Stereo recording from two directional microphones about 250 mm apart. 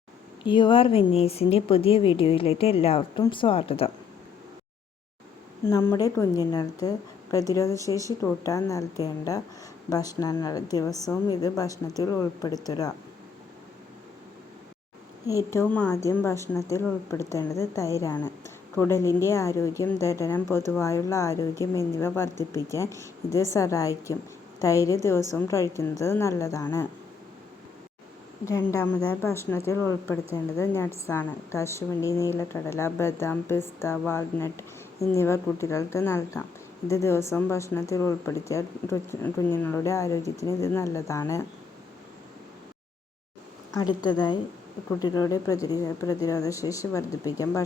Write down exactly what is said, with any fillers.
You are വിന്നേഴ്സിൻ്റെ പുതിയ വീഡിയോയിലേക്ക് എല്ലാവർക്കും സ്വാഗതം. നമ്മുടെ കുഞ്ഞുങ്ങൾക്ക് പ്രതിരോധശേഷി കൂട്ടാൻ നൽകേണ്ട ഭക്ഷണങ്ങൾ ദിവസവും ഇത് ഭക്ഷണത്തിൽ ഉൾപ്പെടുത്തുക. ഏറ്റവും ആദ്യം ഭക്ഷണത്തിൽ ഉൾപ്പെടുത്തേണ്ടത് തൈരാണ്. കുടലിൻ്റെ ആരോഗ്യം, ദഹനം, പൊതുവായുള്ള ആരോഗ്യം എന്നിവ വർദ്ധിപ്പിക്കാൻ ഇത് സഹായിക്കും. തൈര് ദിവസവും കഴിക്കുന്നത് നല്ലതാണ്. രണ്ടാമതായി ഭക്ഷണത്തിൽ ഉൾപ്പെടുത്തേണ്ടത് നട്ട്സാണ്. കശുവണ്ടി, നീലക്കടല, ബദാം, പിസ്ത, വാൾനട്ട് എന്നിവ കുട്ടികൾക്ക് നൽകാം. ഇത് ദിവസവും ഭക്ഷണത്തിൽ ഉൾപ്പെടുത്തിയാൽ കുഞ്ഞുങ്ങളുടെ ആരോഗ്യത്തിന് ഇത് നല്ലതാണ്. അടുത്തതായി കുട്ടികളുടെ പ്രതിരോധ പ്രതിരോധശേഷി വർദ്ധിപ്പിക്കാൻ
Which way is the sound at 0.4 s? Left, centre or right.
Centre.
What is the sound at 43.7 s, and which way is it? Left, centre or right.
A woman's voice, centre.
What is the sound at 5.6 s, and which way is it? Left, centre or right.
A woman's voice, centre.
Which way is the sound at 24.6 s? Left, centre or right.
Centre.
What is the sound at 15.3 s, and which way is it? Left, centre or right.
A woman's voice, centre.